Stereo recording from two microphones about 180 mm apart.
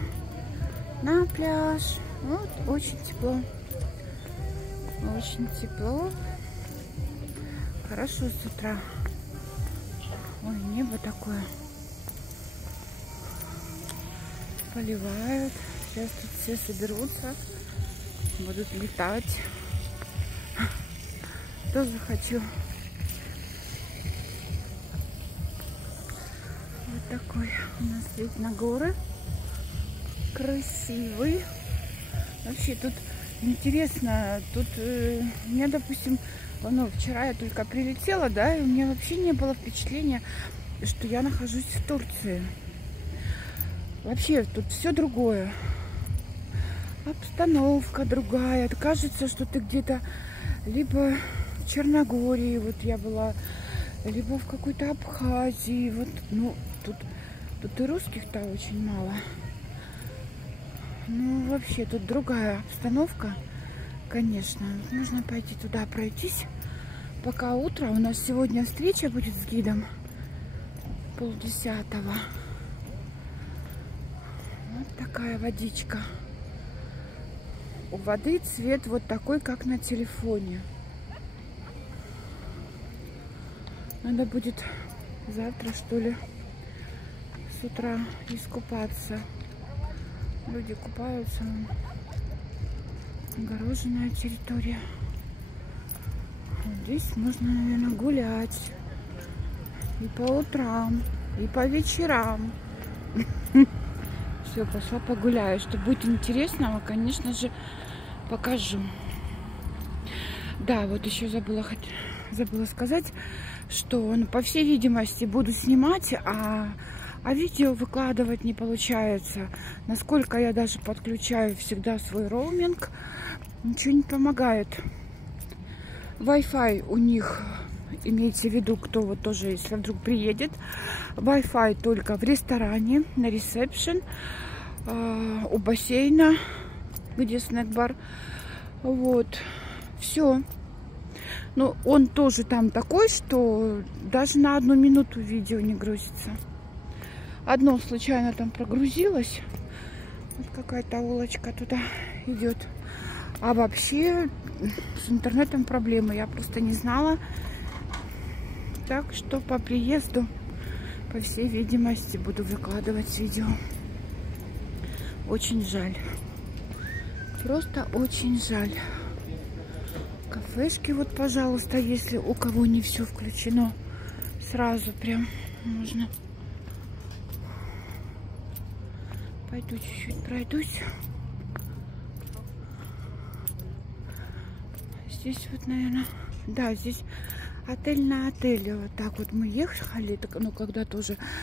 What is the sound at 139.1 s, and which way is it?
Speech, centre (ahead or behind).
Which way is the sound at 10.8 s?
10° left (ahead or behind).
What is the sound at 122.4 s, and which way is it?
Speech, 15° left (ahead or behind).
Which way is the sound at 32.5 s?
10° left (ahead or behind).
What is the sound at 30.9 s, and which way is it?
Speech, 10° left (ahead or behind).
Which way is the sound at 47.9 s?
10° left (ahead or behind).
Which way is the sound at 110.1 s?
Centre (ahead or behind).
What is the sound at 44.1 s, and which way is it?
Speech, 20° left (ahead or behind).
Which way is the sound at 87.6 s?
15° left (ahead or behind).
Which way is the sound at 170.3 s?
20° left (ahead or behind).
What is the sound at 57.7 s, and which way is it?
A woman's voice, 15° left (ahead or behind).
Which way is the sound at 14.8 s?
5° left (ahead or behind).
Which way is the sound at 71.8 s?
20° left (ahead or behind).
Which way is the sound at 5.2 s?
25° left (ahead or behind).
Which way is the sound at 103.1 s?
15° left (ahead or behind).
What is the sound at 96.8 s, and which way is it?
Speech, 15° left (ahead or behind).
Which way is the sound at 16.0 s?
15° left (ahead or behind).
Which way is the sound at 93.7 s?
15° left (ahead or behind).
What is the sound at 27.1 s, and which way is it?
Speech, 10° left (ahead or behind).